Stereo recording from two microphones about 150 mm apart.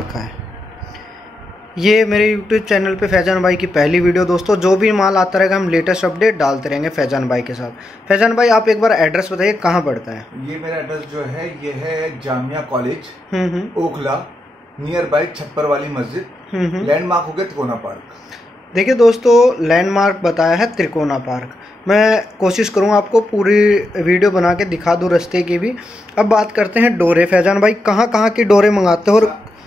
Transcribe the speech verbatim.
रखा है। ये मेरे यूट्यूब चैनल पे फैज़ान भाई की पहली वीडियो दोस्तों। जो भी माल आता रहेगा हम लेटेस्ट अपडेट डालते रहेंगे फैज़ान भाई के साथ। फैज़ान भाई आप एक बार एड्रेस बताइए कहाँ पड़ता है? ये मेरा एड्रेस जो है ये है Jamia college Okhla, near by छप्पर वाली मस्जिद। लैंडमार्क हो गया त्रिकोना पार्क। देखिए दोस्तों लैंडमार्क बताया है त्रिकोना पार्क। मैं कोशिश करूँ आपको पूरी वीडियो बना के दिखा दूँ रास्ते की भी। अब बात करते हैं डोरे। फैज़ान भाई कहाँ कहाँ की डोरे मंगाते हो और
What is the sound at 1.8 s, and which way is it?
Speech, centre (ahead or behind).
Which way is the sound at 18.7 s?
Centre (ahead or behind).